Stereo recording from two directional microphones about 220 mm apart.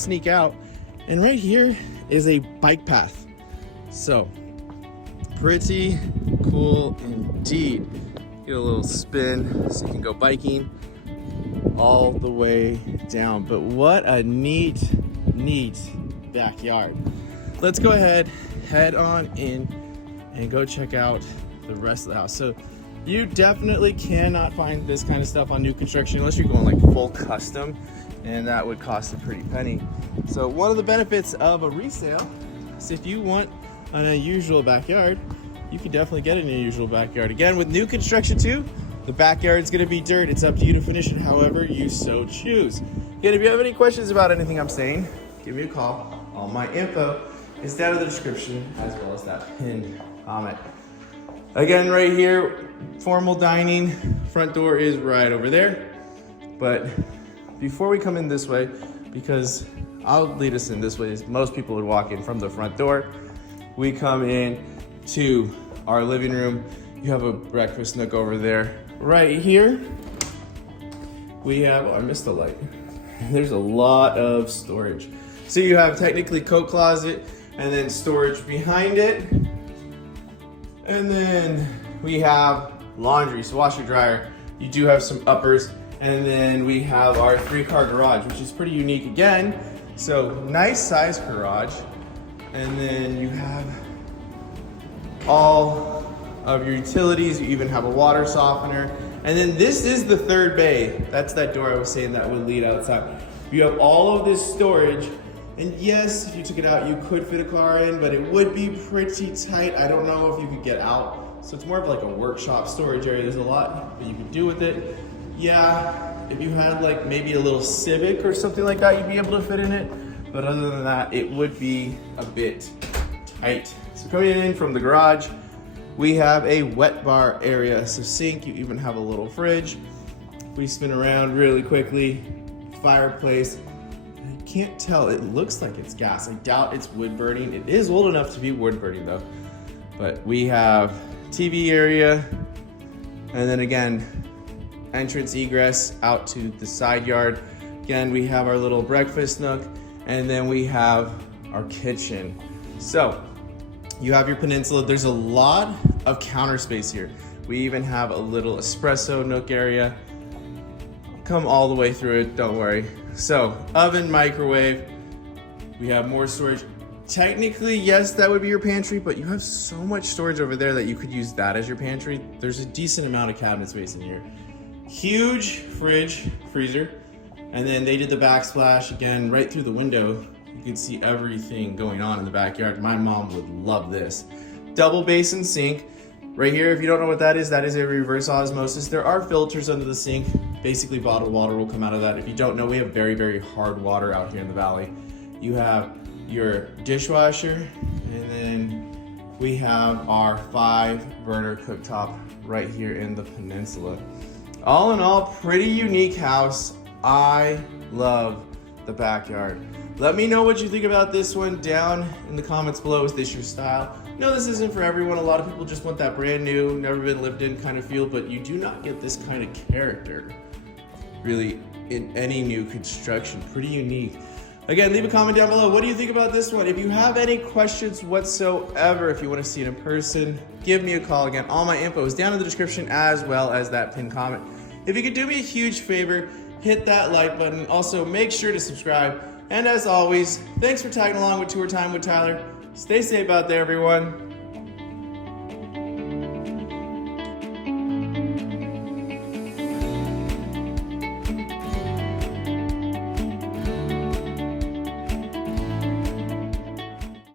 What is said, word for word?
sneak out, and right here is a bike path. So pretty cool indeed. Get a little spin so you can go biking all the way down. But what a neat, neat backyard. Let's go ahead, head on in and go check out the rest of the house. So you definitely cannot find this kind of stuff on new construction unless you're going like full custom, and that would cost a pretty penny. So one of the benefits of a resale is if you want an unusual backyard, you can definitely get an unusual backyard. Again, with new construction too, the backyard is going to be dirt. It's up to you to finish it however you so choose. Again, if you have any questions about anything I'm saying, give me a call. All my info is down in the description as well as that pinned comment. Again, right here, formal dining, front door is right over there. But before we come in this way, because I'll lead us in this way, as most people would walk in from the front door, we come in to our living room. You have a breakfast nook over there. Right here, we have, oh, I missed the light. There's a lot of storage. So you have technically coat closet and then storage behind it. And then we have laundry, so washer dryer. You do have some uppers. And then we have our three car garage, which is pretty unique again. So nice size garage. And then you have all of your utilities. You even have a water softener. And then this is the third bay. That's that door I was saying that would lead outside. You have all of this storage. And yes, if you took it out, you could fit a car in, but it would be pretty tight. I don't know if you could get out. So it's more of like a workshop storage area. There's a lot that you could do with it. Yeah, if you had like maybe a little Civic or something like that, you'd be able to fit in it. But other than that, it would be a bit tight. So coming in from the garage, we have a wet bar area. So sink, you even have a little fridge. If we spin around really quickly, fireplace. I can't tell, it looks like it's gas. I doubt it's wood burning. It is old enough to be wood burning though. But we have T V area, and then again, entrance egress out to the side yard. Again, we have our little breakfast nook, and then we have our kitchen. So you have your peninsula. There's a lot of counter space here. We even have a little espresso nook area. Come all the way through it, don't worry. So oven, microwave, we have more storage. Technically, yes, that would be your pantry, but you have so much storage over there that you could use that as your pantry. There's a decent amount of cabinet space in here. Huge fridge, freezer, and then they did the backsplash again right through the window. You can see everything going on in the backyard. My mom would love this. Double basin sink. Right here, if you don't know what that is, that is a reverse osmosis. There are filters under the sink. Basically, bottled water will come out of that. If you don't know, we have very, very hard water out here in the valley. You have your dishwasher, and then we have our five burner cooktop right here in the peninsula. All in all, pretty unique house. I love the backyard. Let me know what you think about this one down in the comments below. Is this your style? No, this isn't for everyone. A lot of people just want that brand new, never been lived in kind of feel, but you do not get this kind of character really in any new construction. Pretty unique. Again, leave a comment down below. What do you think about this one? If you have any questions whatsoever, if you want to see it in person, give me a call. Again, all my info is down in the description as well as that pinned comment. If you could do me a huge favor, hit that like button. Also, make sure to subscribe. And as always, thanks for tagging along with Tour Time with Tyler. Stay safe out there, everyone.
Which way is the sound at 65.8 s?
15° left (ahead or behind).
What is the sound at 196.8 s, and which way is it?
A man's voice, 25° left (ahead or behind).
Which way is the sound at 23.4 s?
35° left (ahead or behind).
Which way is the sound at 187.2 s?
10° left (ahead or behind).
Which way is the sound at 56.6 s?
15° left (ahead or behind).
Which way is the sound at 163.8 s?
20° left (ahead or behind).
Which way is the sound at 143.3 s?
15° left (ahead or behind).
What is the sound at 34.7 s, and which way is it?
Speech, 35° left (ahead or behind).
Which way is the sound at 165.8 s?
30° left (ahead or behind).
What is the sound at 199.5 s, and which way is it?
A man's voice, 30° left (ahead or behind).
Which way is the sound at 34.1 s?
90° left.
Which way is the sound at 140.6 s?
20° left (ahead or behind).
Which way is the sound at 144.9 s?
15° left (ahead or behind).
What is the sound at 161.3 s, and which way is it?
Speech, 15° left (ahead or behind).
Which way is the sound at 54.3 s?
25° left (ahead or behind).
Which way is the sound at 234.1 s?
15° left (ahead or behind).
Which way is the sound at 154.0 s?
25° left (ahead or behind).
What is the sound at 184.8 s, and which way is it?
Speech, 20° left (ahead or behind).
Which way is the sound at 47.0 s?
20° left (ahead or behind).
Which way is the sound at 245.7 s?
Centre (ahead or behind).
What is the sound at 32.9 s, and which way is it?
Speech, 30° left (ahead or behind).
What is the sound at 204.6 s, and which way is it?
Speech, 15° left (ahead or behind).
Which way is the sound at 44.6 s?
15° left (ahead or behind).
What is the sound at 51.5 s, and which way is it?
A man's voice, 10° left (ahead or behind).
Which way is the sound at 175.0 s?
30° left (ahead or behind).